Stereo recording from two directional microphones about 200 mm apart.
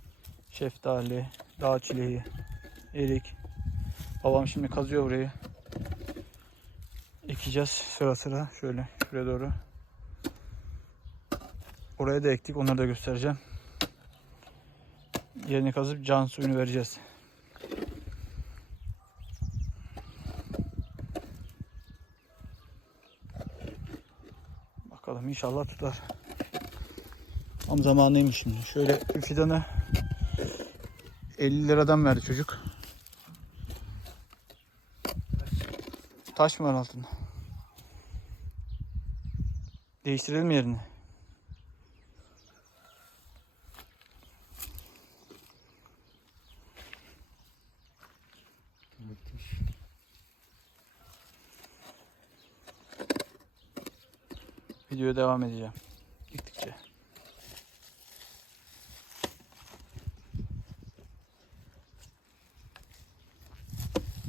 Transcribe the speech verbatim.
şeftali, dağ çileği, erik. Babam şimdi kazıyor burayı. Ekeceğiz sıra sıra şöyle şuraya doğru. Oraya da ektik, onları da göstereceğim. Yerini kazıp can suyunu vereceğiz. Bakalım inşallah tutar. Tam zamanıymış şimdi. Şöyle bir fidanı elli liradan verdi çocuk. Taş mı var altında? Değiştirelim mi yerini? Videoya devam edeceğim. Gittikçe.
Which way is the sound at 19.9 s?
5° left (ahead or behind).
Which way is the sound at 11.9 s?
15° left (ahead or behind).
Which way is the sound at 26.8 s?
15° left (ahead or behind).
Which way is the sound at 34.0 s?
50° left (ahead or behind).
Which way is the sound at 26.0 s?
50° left (ahead or behind).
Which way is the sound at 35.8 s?
Centre (ahead or behind).